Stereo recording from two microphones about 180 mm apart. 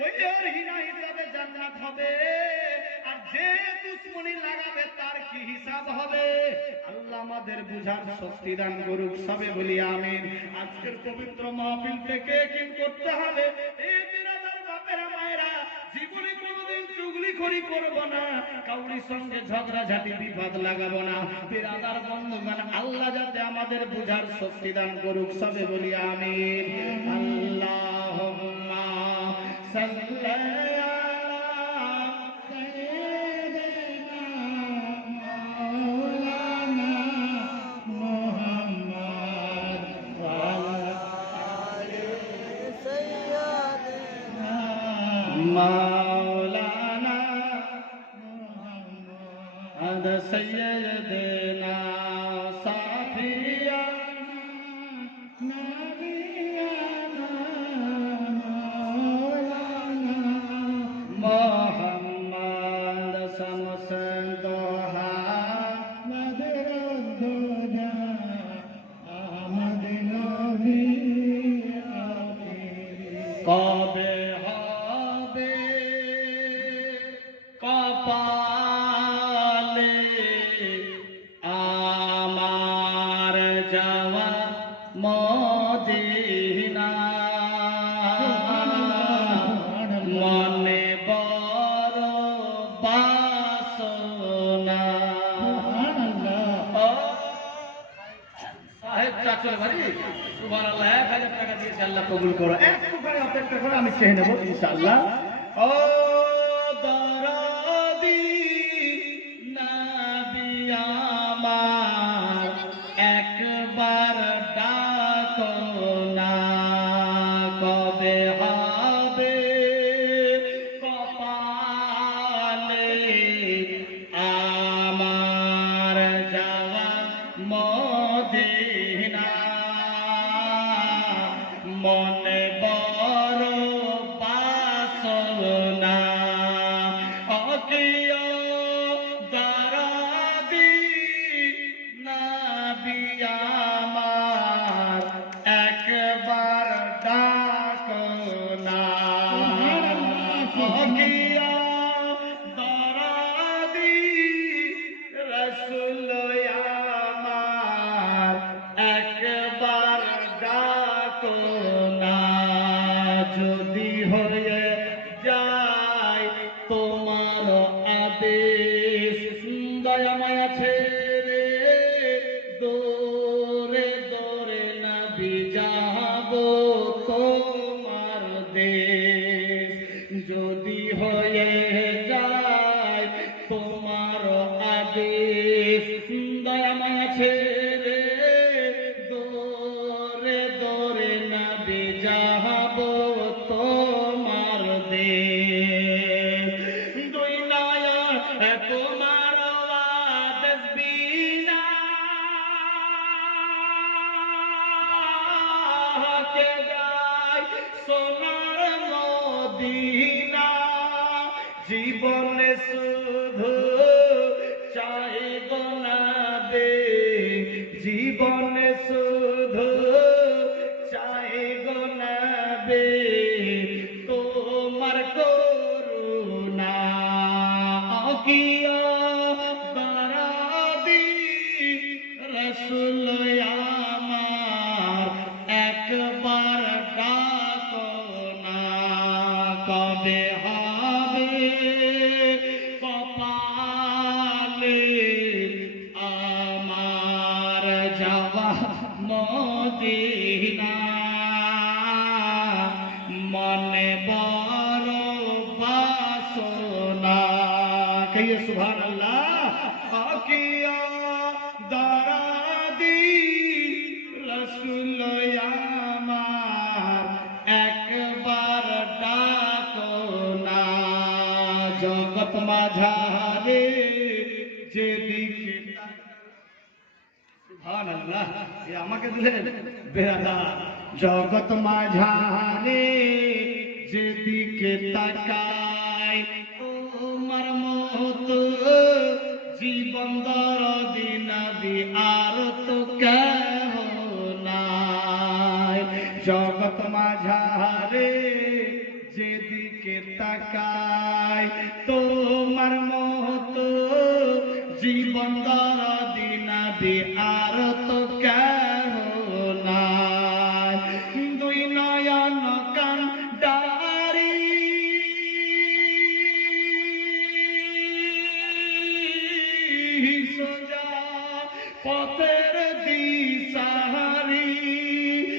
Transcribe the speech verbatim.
ওই হিনা হিসাবে জান্নাত হবে আর যে দুশমনি লাগাবে তার কি হিসাব হবে আল্লাহ আমাদের বুঝার শক্তি দান করুক সবে বলি আমিন আজকের পবিত্র মাহফিল থেকে কি করতে হবে এই বিরাদার বাপেরা মায়েরা জীবনে কোনোদিন চুগলিখড়ি করব না কাউরির সঙ্গে ঝগড়াঝাটি বিবাদ লাগাবো না বিরাদার বন্ধুগণ আল্লাহ যাতে আমাদের বুঝার শক্তি দান করুক সবে বলি আমিন আল্লাহুম্মা সাল্লি আলা সাইয়্যিদিনা মাওলানা মুহাম্মদ ওয়া আলা আলি সাইয়্যিদিনা মাওলানা মুহাম্মদ সাইয়্যিদিনা সাফিয়া मोहम्मद समसंदोहा मदरुद्दोजा अहमद नबी कबे হবে কপালে আমার যাওয়া মদিনা মনে বড় বাসনা সাহেব চাচল ভাই সুবহানাল্লাহ এক হাজার টাকা দিয়েছে আল্লাহ কবুল করো একটুখানি অপেক্ষা করো আমি চেয়ে নেব ইনশাআল্লাহ ও দরদি নবী আমার একবার ডাকো না কবে হবে কপালে আমার যাওয়া মদিনা মনে বড় বাসনা অকিও দরদি নবী আমার একবার ডাকো না অকিও দরদি রাসূল আমার একবার ডাকো না যদি হয়ে যায় তোমার আদেশ দয়াময় ছেড়ে দূরে দূরে নবী যাব তো যদি হয়ে যায় তোমার আদেশ দয়া মায়া ছেড়ে দরে দরে নবী যাব তোমার দেশ দুই নয়া তোমার আদেশ বিনা কে যায় সোনার মদিনা জীবনে শুধু চাই গো নবী জীবনে শুধু চাই গো নবী তোমার করুণা কিয়া বারাদি রাসূল আমার একবার ডাকো না কবে হবে কপালে আমার যাওয়া মদিনা মনে বড় বাসনা কহিয়ে সুবহানাল্লাহ আকিয়া দারাদি রাসূল আমার একবার ডাকো না জগৎ মাঝারে যেদিকে সুবহানাল্লাহ এ আমাকে দিলেন বেরাদার জগৎ মাঝারে যেদিকে তাকাই তোমার মতো জীবন দরদি নবী আর তো কেহ নাই জগৎ মাঝারে যেদিকে তাকাই তোমার মতো জীবন দরদি নবী আর তো কেহ নাই দুই নয়ন কান্ডারি সোজা পথের দিশারি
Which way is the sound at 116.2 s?
35° right (ahead or behind).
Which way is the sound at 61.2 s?
35° right (ahead or behind).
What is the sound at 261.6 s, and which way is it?
Music, 45° right (ahead or behind).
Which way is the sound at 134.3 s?
40° right (ahead or behind).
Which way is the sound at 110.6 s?
35° right (ahead or behind).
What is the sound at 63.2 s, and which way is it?
Mantra, 35° right (ahead or behind).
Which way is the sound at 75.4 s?
35° right (ahead or behind).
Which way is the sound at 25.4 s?
40° right (ahead or behind).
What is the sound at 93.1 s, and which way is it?
Music, 35° right (ahead or behind).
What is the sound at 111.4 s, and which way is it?
Mantra, 35° right (ahead or behind).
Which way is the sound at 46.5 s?
40° right (ahead or behind).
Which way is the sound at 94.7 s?
40° right (ahead or behind).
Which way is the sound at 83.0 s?
40° right (ahead or behind).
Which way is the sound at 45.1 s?
40° right (ahead or behind).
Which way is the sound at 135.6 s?
40° right (ahead or behind).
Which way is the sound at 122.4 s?
35° right (ahead or behind).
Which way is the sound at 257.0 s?
45° right (ahead or behind).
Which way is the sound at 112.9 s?
35° right (ahead or behind).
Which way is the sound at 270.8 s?
50° right (ahead or behind).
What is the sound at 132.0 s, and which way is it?
Mantra, 45° right (ahead or behind).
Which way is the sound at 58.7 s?
35° right (ahead or behind).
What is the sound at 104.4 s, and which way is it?
A woman's voice, 35° right (ahead or behind).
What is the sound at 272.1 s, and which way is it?
Mantra, 45° right (ahead or behind).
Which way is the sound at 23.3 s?
40° right (ahead or behind).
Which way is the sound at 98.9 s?
35° right (ahead or behind).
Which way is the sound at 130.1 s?
45° right (ahead or behind).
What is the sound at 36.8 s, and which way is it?
Music, 35° right (ahead or behind).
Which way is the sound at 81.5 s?
35° right (ahead or behind).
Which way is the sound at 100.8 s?
35° right (ahead or behind).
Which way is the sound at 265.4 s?
50° right (ahead or behind).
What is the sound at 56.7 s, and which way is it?
Music, 35° right (ahead or behind).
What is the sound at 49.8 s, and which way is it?
Mantra, 40° right (ahead or behind).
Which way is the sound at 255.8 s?
45° right (ahead or behind).